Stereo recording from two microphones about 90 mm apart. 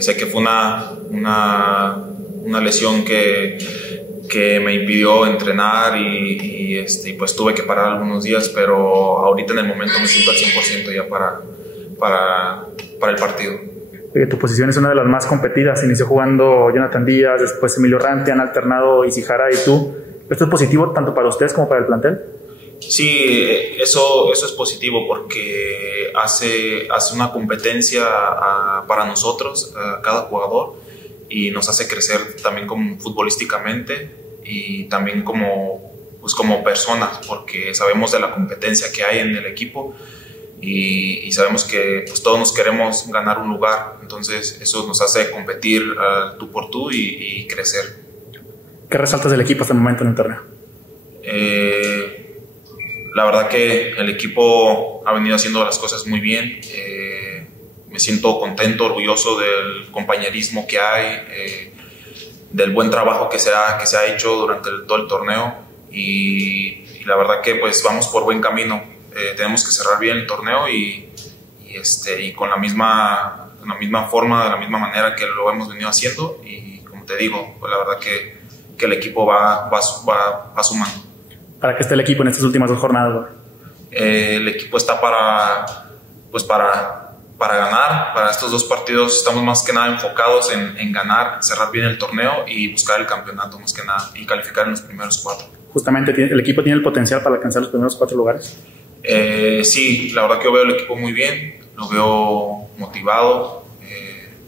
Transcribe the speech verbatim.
Sé que fue una, una, una lesión que, que me impidió entrenar y, y, este, y pues tuve que parar algunos días, pero ahorita en el momento me siento al cien por ciento ya para, para, para el partido. Tu posición es una de las más competidas. Inició jugando Jonathan Díaz, después Emilio Ranti, han alternado Ishihara y tú. ¿Esto es positivo tanto para ustedes como para el plantel? Sí, eso, eso es positivo porque hace, hace una competencia a, para nosotros, a cada jugador, y nos hace crecer también como futbolísticamente y también como, pues como personas, porque sabemos de la competencia que hay en el equipo y, y sabemos que pues, todos nos queremos ganar un lugar, entonces eso nos hace competir uh, tú por tú y, y crecer. ¿Qué resaltas del equipo hasta el momento en el torneo? Eh, La verdad que el equipo ha venido haciendo las cosas muy bien. Eh, me siento contento, orgulloso del compañerismo que hay, eh, del buen trabajo que se ha, que se ha hecho durante el, todo el torneo y, y la verdad que pues vamos por buen camino. Eh, tenemos que cerrar bien el torneo y, y, este, y con la misma, la misma forma, de la misma manera que lo hemos venido haciendo y como te digo, pues la verdad que, que el equipo va, va, va, va sumando. ¿Para qué está el equipo en estas últimas dos jornadas? Eh, el equipo está para, pues para, para ganar. Para estos dos partidos estamos más que nada enfocados en, en ganar, cerrar bien el torneo y buscar el campeonato más que nada y calificar en los primeros cuatro. Justamente, ¿el equipo tiene el potencial para alcanzar los primeros cuatro lugares? Eh, sí, la verdad que yo veo el equipo muy bien, lo veo motivado, eh,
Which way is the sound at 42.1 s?
15° left (ahead or behind).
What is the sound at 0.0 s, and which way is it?
Speech, 15° left (ahead or behind).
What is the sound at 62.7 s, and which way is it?
Speech, 15° left (ahead or behind).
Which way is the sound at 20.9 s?
30° left (ahead or behind).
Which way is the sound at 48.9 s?
20° left (ahead or behind).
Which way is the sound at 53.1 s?
15° left (ahead or behind).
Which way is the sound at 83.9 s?
15° left (ahead or behind).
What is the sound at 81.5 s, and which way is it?
A man's voice, 20° left (ahead or behind).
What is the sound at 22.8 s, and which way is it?
Speech, 15° left (ahead or behind).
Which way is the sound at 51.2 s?
15° left (ahead or behind).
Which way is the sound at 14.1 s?
30° left (ahead or behind).